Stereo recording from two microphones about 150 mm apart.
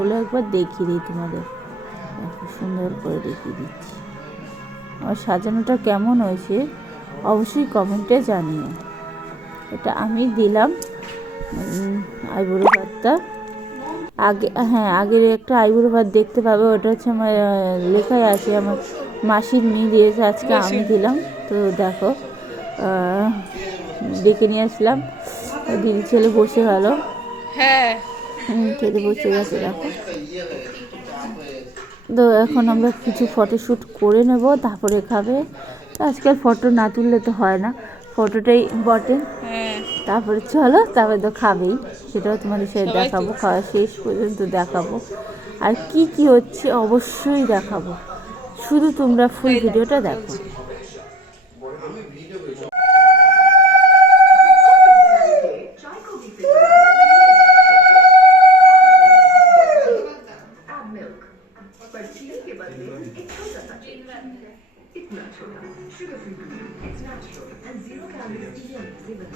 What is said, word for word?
বলে একবার দেখিয়ে দিই তোমাদের, খুব সুন্দর করে দেখিয়ে দিচ্ছি। আমার সাজানোটা কেমন হয়েছে অবশ্যই কমেন্টে জানিও। এটা আমি দিলাম আইবুড়ো ভাতটা আগে, হ্যাঁ আগের একটা আইবুড়ো ভাত দেখতে পাবে, ওটা হচ্ছে আমার লেখাই আছে, আমার মাসির মেয়ে দিয়েছে, আজকে আমি দিলাম। তো দেখো ডেকে নিয়ে আসলাম, দিদি ছেলে বসে গেল, হ্যাঁ খেতে বসে গেছে দেখো। তো এখন আমরা কিছু ফটোশ্যুট করে নেব, তারপরে খাবে। আজকাল ফটো না তুললে তো হয় না, ফটোটাই ইম্পর্টেন্ট। তারপরে চলো, তারপরে তো খাবেই, সেটাও তোমাদের সাথে দেখাবো, খাওয়া শেষ পর্যন্ত দেখাবো, আর কি কি হচ্ছে অবশ্যই দেখাবো, শুধু তোমরা ফুল ভিডিওটা দেখো।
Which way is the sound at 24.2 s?
20° right (ahead or behind).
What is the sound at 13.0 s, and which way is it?
A woman's voice, 20° right (ahead or behind).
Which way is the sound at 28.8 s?
20° right (ahead or behind).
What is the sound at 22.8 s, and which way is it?
Music, 20° right (ahead or behind).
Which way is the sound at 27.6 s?
25° left (ahead or behind).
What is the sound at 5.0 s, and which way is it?
A woman's voice, 20° right (ahead or behind).